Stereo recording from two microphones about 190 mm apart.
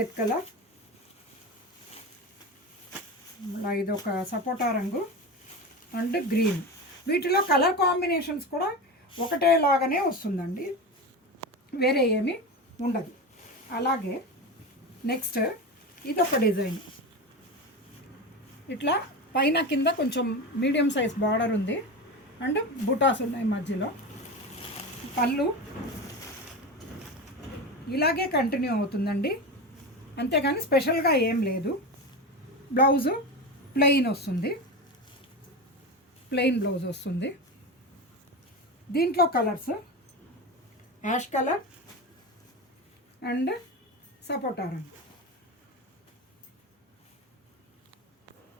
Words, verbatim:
Red colour, ఇది ఒక సపోటా రంగు అండ్ గ్రీన్. వీటిలో కలర్ కాంబినేషన్స్ కూడా ఒకటే లాగానే వస్తుందండి, వేరే ఏమీ ఉండదు. అలాగే నెక్స్ట్ ఇది ఒక డిజైన్, ఇట్లా పైన కింద కొంచెం మీడియం సైజ్ బార్డర్ ఉంది అండ్ బుటాస్ ఉన్నాయి మధ్యలో. పళ్ళు ఇలాగే కంటిన్యూ అవుతుందండి, అంతేగాని స్పెషల్గా ఏం లేదు. బ్లౌజు ప్లెయిన్ వస్తుంది, ప్లెయిన్ బ్లౌజ్ వస్తుంది. దీంట్లో కలర్స్ యాష్ కలర్ అండ్ సపోటా రంగు.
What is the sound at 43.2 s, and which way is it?
Speech, 60° left (ahead or behind).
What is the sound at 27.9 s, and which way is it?
Speech, 55° left (ahead or behind).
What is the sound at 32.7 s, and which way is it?
A woman's voice, 50° left (ahead or behind).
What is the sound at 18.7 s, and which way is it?
Speech, 65° left (ahead or behind).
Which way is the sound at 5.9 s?
50° left (ahead or behind).